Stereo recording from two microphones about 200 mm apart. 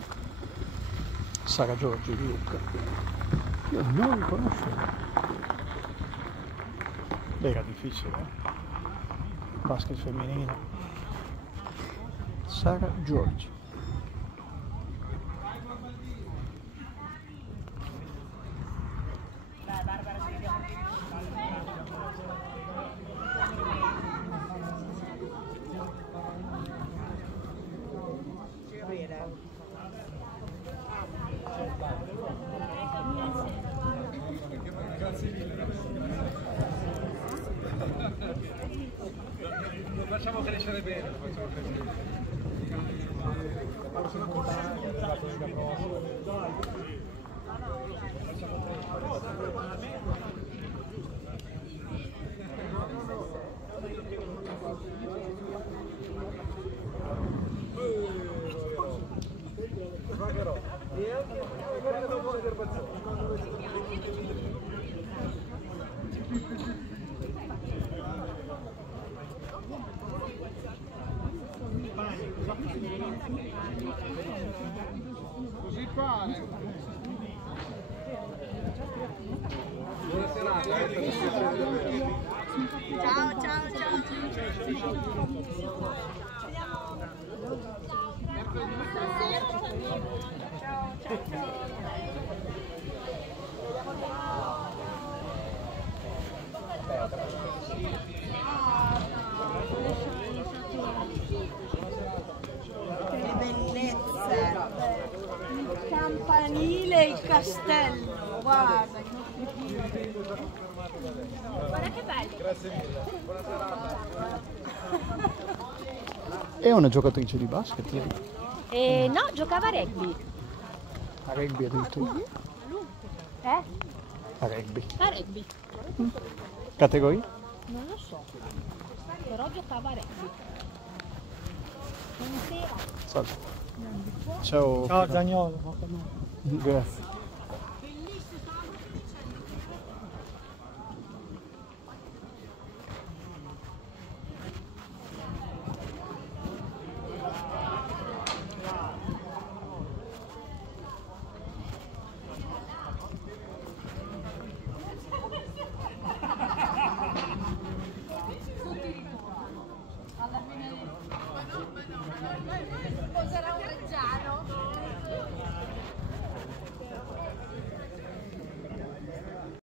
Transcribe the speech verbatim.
Sara Giorgio di Lucca. Io non li conoscevo. Beh, era difficile, eh? Basket femminile. Sara Giorgio. Lo facciamo crescere bene, lo facciamo crescere bene. Sono contenti, è arrivato la prossima. E anche magari dopo le così pare. Buona serata. Ciao ciao ciao. Ciao che bellezza! Il campanile e il castello, guarda! Guarda che bello! Grazie mille, buona serata! È una giocatrice di basket? Eh, no, giocava a rugby. A rugby addirittura? Uh-huh. Eh? A rugby. A rugby. Mm. Categoria? Non lo so, però giocava a rugby. Buonasera. Salve. Ciao. Ciao Zagnolo. Grazie. Sarà un reggiano.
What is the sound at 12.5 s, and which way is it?
Speech, centre (ahead or behind).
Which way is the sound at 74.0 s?
35° left (ahead or behind).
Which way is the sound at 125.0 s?
25° left (ahead or behind).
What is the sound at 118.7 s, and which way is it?
Speech, centre (ahead or behind).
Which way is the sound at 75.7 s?
60° left (ahead or behind).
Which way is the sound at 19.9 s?
45° left (ahead or behind).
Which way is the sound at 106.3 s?
35° left (ahead or behind).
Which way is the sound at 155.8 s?
40° left (ahead or behind).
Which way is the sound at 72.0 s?
50° left (ahead or behind).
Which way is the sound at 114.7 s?
60° left (ahead or behind).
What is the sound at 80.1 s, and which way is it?
Chatter, 55° left (ahead or behind).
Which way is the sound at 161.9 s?
55° left (ahead or behind).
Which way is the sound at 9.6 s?
50° left (ahead or behind).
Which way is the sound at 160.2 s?
55° left (ahead or behind).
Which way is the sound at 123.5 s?
10° left (ahead or behind).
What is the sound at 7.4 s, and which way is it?
Speech, 5° right (ahead or behind).